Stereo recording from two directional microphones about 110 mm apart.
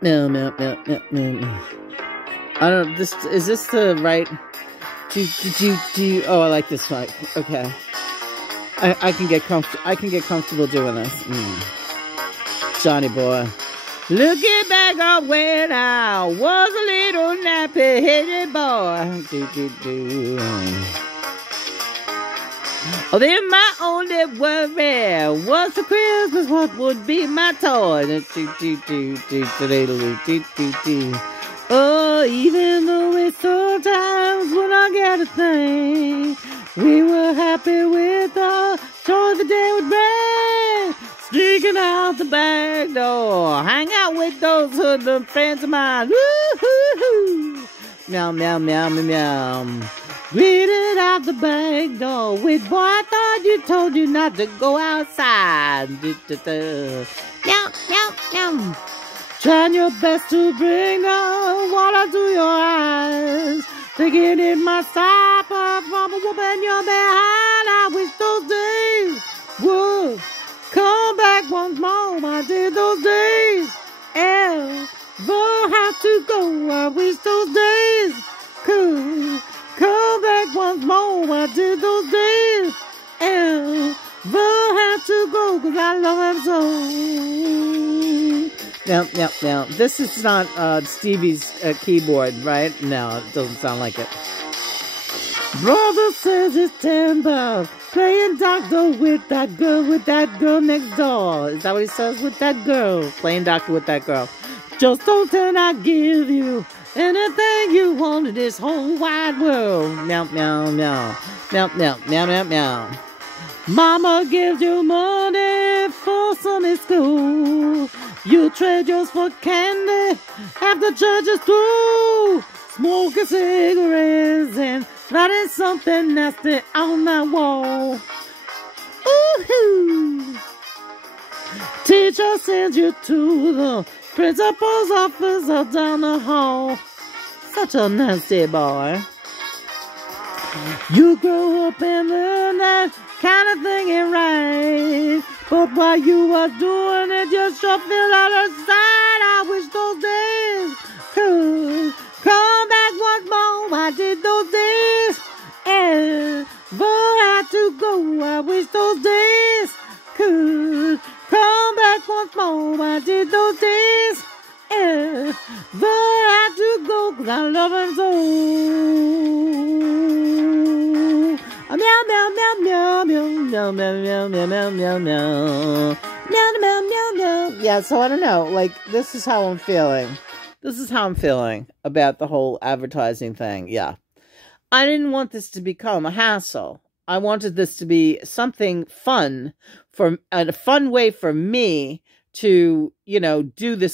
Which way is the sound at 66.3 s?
15° left (ahead or behind).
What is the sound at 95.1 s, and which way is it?
Music, 15° left (ahead or behind).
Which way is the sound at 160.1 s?
20° left (ahead or behind).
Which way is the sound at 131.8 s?
15° left (ahead or behind).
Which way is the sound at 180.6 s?
10° left (ahead or behind).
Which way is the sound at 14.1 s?
15° left (ahead or behind).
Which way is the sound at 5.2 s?
45° right (ahead or behind).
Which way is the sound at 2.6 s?
15° left (ahead or behind).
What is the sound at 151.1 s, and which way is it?
Music, 15° left (ahead or behind).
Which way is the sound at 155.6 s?
15° left (ahead or behind).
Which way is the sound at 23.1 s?
10° left (ahead or behind).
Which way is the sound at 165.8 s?
15° left (ahead or behind).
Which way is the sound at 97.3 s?
20° left (ahead or behind).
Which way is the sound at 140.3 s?
20° left (ahead or behind).